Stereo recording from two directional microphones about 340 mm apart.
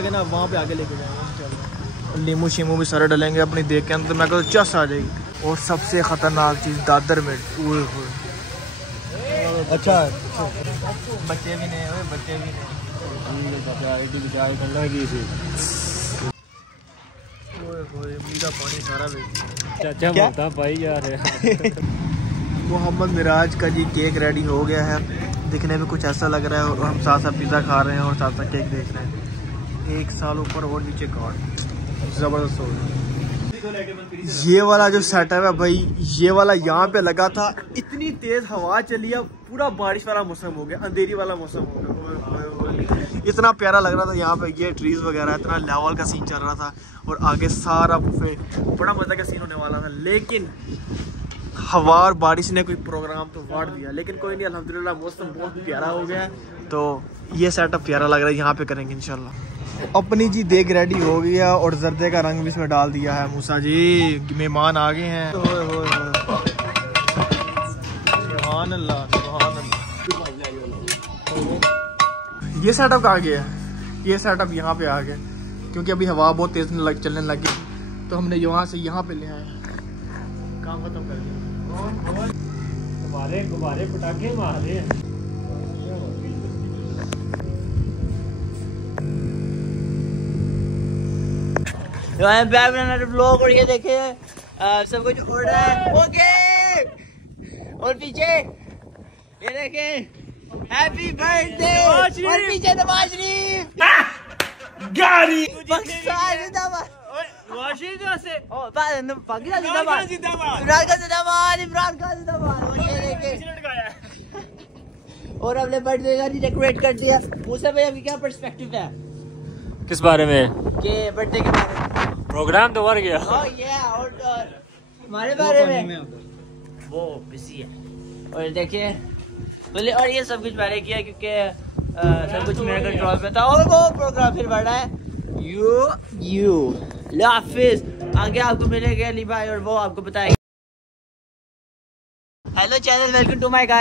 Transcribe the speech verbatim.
ना वहाँ पे आगे लेके जाएंगे। लीमू शीमू भी सारे डलेंगे अपनी देख के अंदर, मैं कहता चस आ जाएगी। और सबसे ख़तरनाक चीज़ दादर मिर्च, ओए होए अच्छा बच्चे भी नहीं हुए, बच्चे भी नहीं। मीठा पानी सारा चाचा बोलता भाई यार। मोहम्मद मिराज का जी केक रेडी हो गया है, दिखने में कुछ ऐसा लग रहा है। और हम साथ साथ पिज़्ज़ा खा रहे हैं और साथ साथ केक देख रहे हैं। एक साल ऊपर और नीचे काट, ज़बरदस्त हो गया। ये वाला जो सेटअप है भाई, ये वाला यहाँ पे लगा था, इतनी तेज हवा चली है, पूरा बारिश वाला मौसम हो गया, अंधेरी वाला मौसम हो गया। इतना प्यारा लग रहा था यहाँ पे, ये ट्रीज वगैरह, इतना लेवल का सीन चल रहा था। और आगे सारा बुफे, बड़ा मजा का सीन होने वाला था। लेकिन हवा और बारिश ने कोई प्रोग्राम तो वाड़ दिया। लेकिन कोई नहीं, अल्हम्दुलिल्लाह मौसम बहुत प्यारा हो गया। तो ये सेटअप प्यारा लग रहा है, यहाँ पे करेंगे इंशाल्लाह। अपनी जी देग रेडी हो गया और जर्दे का रंग भी इसमें डाल दिया है। मूसा जी मेहमान आ गए हैं। सुभान अल्लाह, सुभान अल्लाह। ये सेटअप कहाँ गया? ये सेटअप यहाँ पे आ गया, क्योंकि अभी हवा बहुत तेज लग, चलने लगी, तो हमने यहाँ से यहाँ पे ले आए, काम खत्म कर दिया। गुब्बारे गुब्बारे पटाखे मारे हैं। ब्लॉग और ये देखे सब कुछ हो रहा है। ओके, और पीछे ये देखे हैप्पी बर्थडे, और पीछे नवाज शरीफ गाड़ी पाकिस्तान जिंदाबाद, नवाज शरीफ से पाकिस्तान जिंदाबाद, इमरान खान जिंदाबाद, इमरान खान जिंदाबाद। और ये देखे, और हमने बर्थडे का डेकोरेट कर दिया। मूसा भाई अभी क्या पर्सपेक्टिव है किस बारे में? के बर्थडे के बारे में प्रोग्राम तो मर गया। oh, yeah, और हमारे बारे में वो बिजी है। और देखिए, और ये सब कुछ मैंने किया क्योंकि सब कुछ मेरे कंट्रोल में था। और वो प्रोग्राम फिर बढ़ा है। यू यू लाफिज आगे आपको मिलेगा अली भाई, और वो आपको बताएगा। Hello channel, welcome to my guys.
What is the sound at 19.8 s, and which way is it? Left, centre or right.
Speech, left.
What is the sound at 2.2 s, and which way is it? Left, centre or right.
Speech, centre.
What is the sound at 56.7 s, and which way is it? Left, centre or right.
Speech, centre.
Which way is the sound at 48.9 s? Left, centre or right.
Centre.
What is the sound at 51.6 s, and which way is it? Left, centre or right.
Speech, centre.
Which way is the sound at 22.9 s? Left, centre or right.
Centre.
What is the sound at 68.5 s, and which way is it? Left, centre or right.
Music, centre.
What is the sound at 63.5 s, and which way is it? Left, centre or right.
Speech, centre.